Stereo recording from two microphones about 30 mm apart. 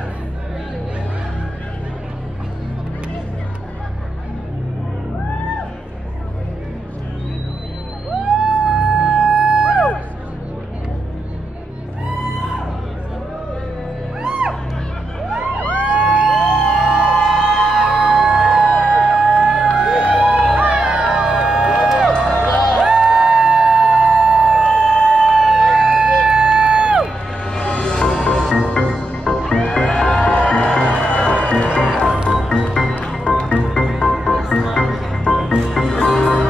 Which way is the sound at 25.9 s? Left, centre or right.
Right.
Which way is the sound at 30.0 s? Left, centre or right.
Centre.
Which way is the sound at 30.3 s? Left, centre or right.
Left.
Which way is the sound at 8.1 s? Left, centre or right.
Right.